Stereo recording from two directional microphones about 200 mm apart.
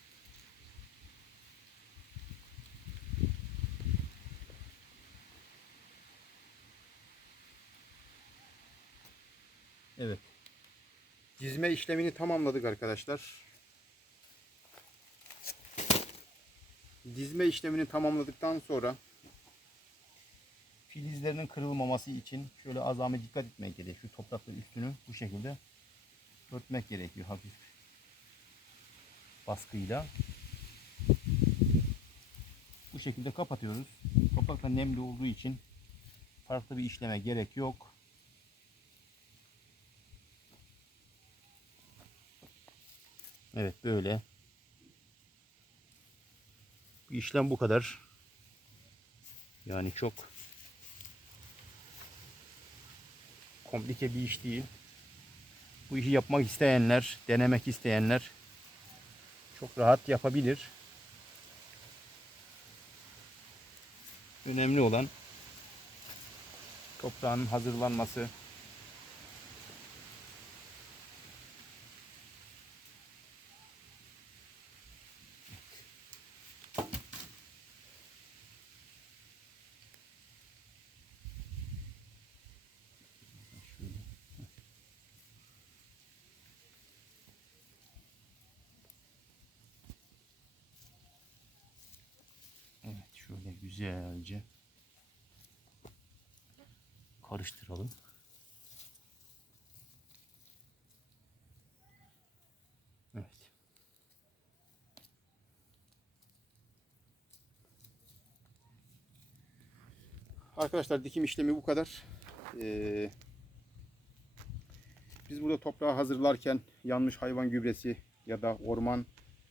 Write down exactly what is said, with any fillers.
Evet. Dizme işlemini tamamladık arkadaşlar. Dizme işlemini tamamladıktan sonra filizlerinin kırılmaması için şöyle azami dikkat etmek gerekiyor. Şu toprakla üstünü bu şekilde örtmek gerekiyor hafif baskıyla. Bu şekilde kapatıyoruz. Toprakla nemli olduğu için farklı bir işleme gerek yok. Evet, böyle. İşlem bu kadar. Yani çok komplike bir iş değil. Bu işi yapmak isteyenler, denemek isteyenler çok rahat yapabilir. Önemli olan toprağın hazırlanması. Şöyle güzelce karıştıralım. Evet. Arkadaşlar, dikim işlemi bu kadar. Ee, biz burada toprağı hazırlarken yanmış hayvan gübresi ya da orman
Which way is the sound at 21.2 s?
20° left (ahead or behind).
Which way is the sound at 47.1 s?
Centre (ahead or behind).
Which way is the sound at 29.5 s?
10° left (ahead or behind).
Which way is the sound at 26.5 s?
15° left (ahead or behind).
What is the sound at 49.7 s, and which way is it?
Speech, 30° left (ahead or behind).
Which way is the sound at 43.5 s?
20° left (ahead or behind).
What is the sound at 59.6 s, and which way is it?
Speech, 5° right (ahead or behind).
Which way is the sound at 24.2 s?
20° left (ahead or behind).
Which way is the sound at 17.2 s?
Centre (ahead or behind).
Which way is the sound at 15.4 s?
40° left (ahead or behind).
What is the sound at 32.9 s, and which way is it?
Speech, 20° left (ahead or behind).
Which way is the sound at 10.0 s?
20° left (ahead or behind).